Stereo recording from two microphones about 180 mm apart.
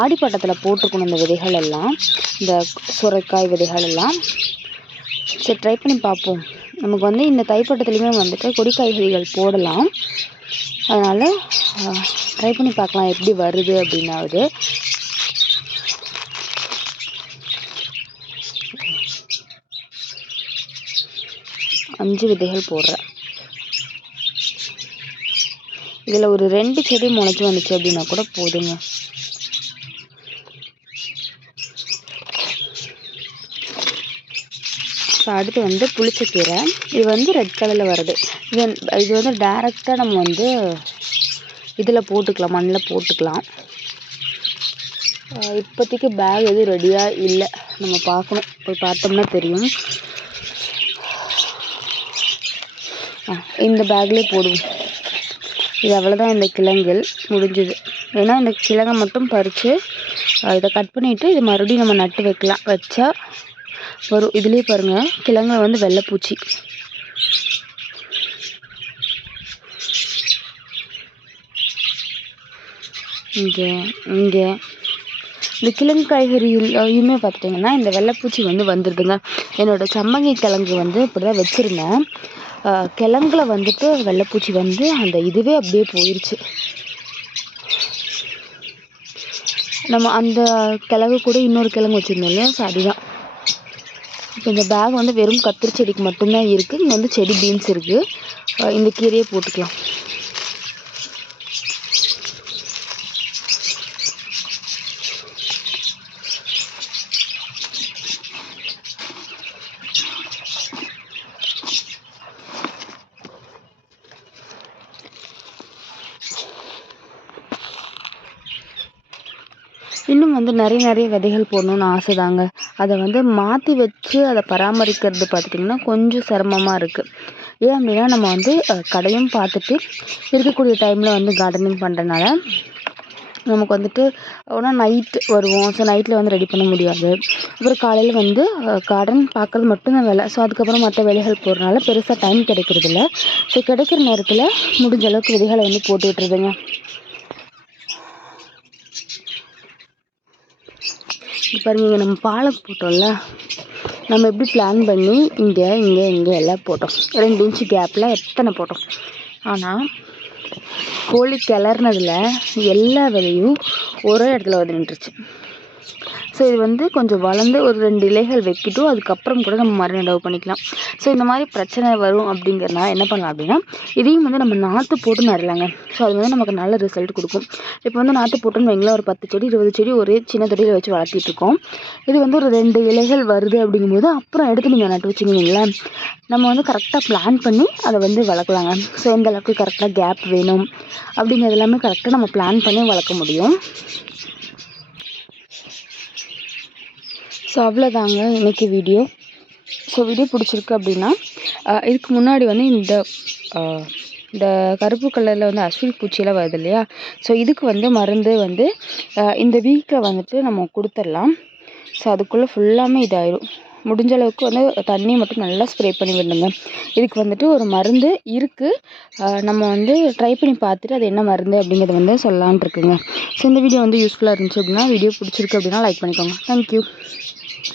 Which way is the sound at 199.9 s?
20° left (ahead or behind).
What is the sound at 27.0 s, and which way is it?
Speech, 30° left (ahead or behind).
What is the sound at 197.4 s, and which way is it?
A woman's voice, 35° left (ahead or behind).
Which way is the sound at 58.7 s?
Centre (ahead or behind).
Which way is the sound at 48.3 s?
5° right (ahead or behind).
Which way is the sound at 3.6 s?
10° left (ahead or behind).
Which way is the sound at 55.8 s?
20° left (ahead or behind).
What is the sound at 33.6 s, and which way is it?
Bird flight, 15° left (ahead or behind).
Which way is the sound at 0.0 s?
10° left (ahead or behind).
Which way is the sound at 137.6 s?
15° left (ahead or behind).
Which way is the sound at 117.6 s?
35° left (ahead or behind).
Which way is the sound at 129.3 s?
Centre (ahead or behind).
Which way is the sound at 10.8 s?
10° left (ahead or behind).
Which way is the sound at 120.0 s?
10° left (ahead or behind).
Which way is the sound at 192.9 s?
Centre (ahead or behind).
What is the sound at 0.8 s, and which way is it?
Speech, 10° left (ahead or behind).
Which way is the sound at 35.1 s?
Centre (ahead or behind).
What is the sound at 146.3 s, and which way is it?
Speech, 5° left (ahead or behind).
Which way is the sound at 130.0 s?
25° left (ahead or behind).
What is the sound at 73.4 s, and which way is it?
Speech, 5° right (ahead or behind).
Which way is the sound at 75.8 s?
5° left (ahead or behind).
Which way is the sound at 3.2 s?
25° left (ahead or behind).